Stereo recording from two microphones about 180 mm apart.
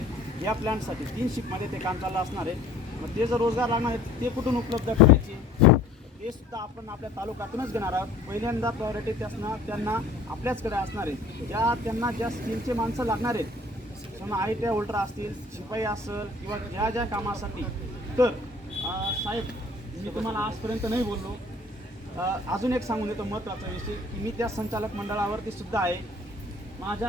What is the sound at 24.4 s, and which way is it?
Speech, 15° right (ahead or behind).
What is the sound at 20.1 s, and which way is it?
Speech, 15° right (ahead or behind).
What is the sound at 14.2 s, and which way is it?
Speech, 15° right (ahead or behind).